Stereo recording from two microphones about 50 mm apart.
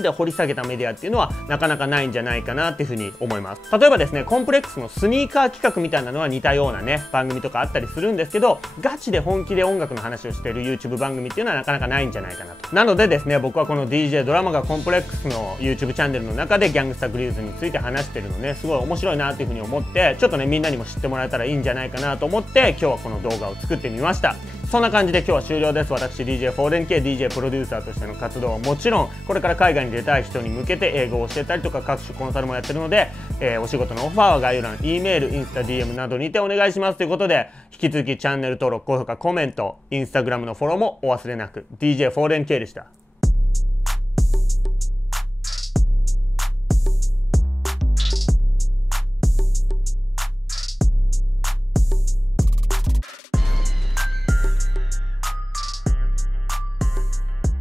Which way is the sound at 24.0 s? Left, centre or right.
Left.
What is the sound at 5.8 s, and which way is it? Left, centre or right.
Speech, left.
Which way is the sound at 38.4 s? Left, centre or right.
Centre.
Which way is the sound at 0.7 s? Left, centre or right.
Left.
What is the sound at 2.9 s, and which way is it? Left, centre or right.
Speech, centre.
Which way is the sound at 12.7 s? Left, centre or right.
Centre.